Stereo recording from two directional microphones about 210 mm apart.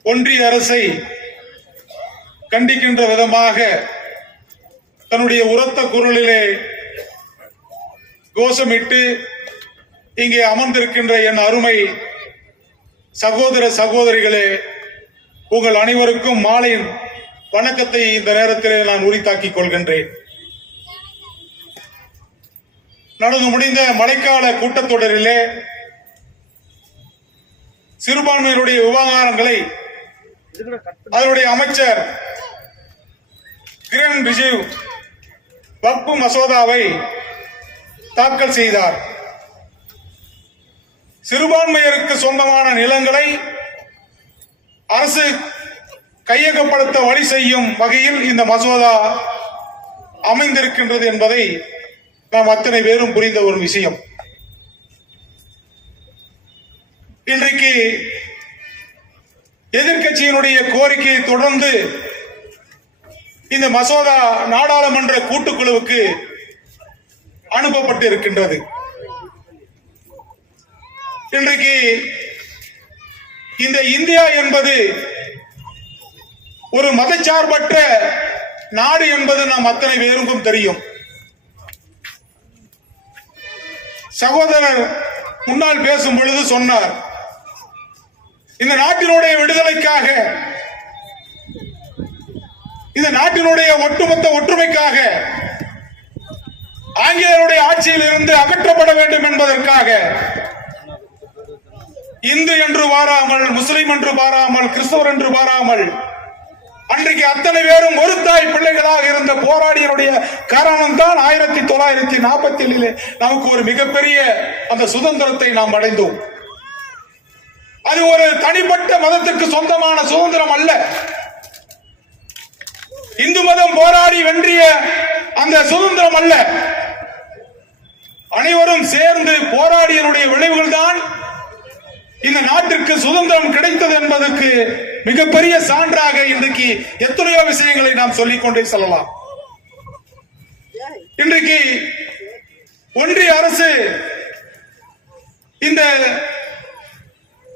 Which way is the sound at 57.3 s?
40° left (ahead or behind).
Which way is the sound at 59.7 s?
40° left (ahead or behind).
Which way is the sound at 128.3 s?
40° left (ahead or behind).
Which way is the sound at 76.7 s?
40° left (ahead or behind).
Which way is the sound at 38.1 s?
40° left (ahead or behind).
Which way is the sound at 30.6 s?
50° left (ahead or behind).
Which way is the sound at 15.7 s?
40° left (ahead or behind).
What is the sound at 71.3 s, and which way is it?
A man's voice, 40° left (ahead or behind).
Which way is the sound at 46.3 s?
40° left (ahead or behind).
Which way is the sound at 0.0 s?
40° left (ahead or behind).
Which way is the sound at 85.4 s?
40° left (ahead or behind).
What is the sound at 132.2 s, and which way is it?
A man's voice, 40° left (ahead or behind).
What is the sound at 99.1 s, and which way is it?
A man's voice, 40° left (ahead or behind).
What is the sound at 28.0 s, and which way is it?
A man's voice, 40° left (ahead or behind).